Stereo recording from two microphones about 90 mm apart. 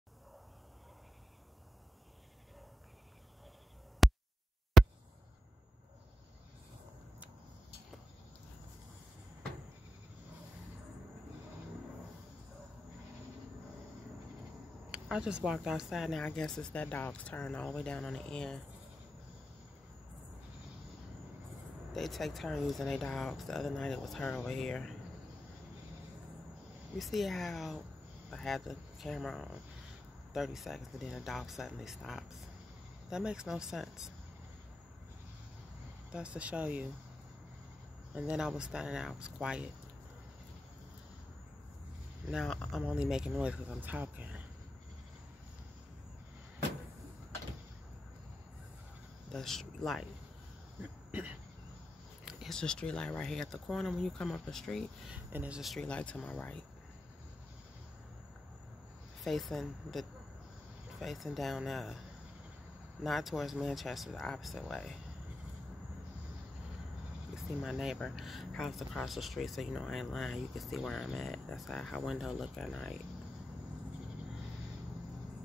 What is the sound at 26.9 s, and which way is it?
Speech, centre (ahead or behind).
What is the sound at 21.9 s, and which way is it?
Speech, centre (ahead or behind).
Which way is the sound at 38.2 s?
5° right (ahead or behind).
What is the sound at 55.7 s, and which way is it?
Speech, 10° left (ahead or behind).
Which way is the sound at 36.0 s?
10° right (ahead or behind).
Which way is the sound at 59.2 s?
5° left (ahead or behind).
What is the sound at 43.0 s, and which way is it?
Speech, 10° right (ahead or behind).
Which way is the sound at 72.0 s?
5° right (ahead or behind).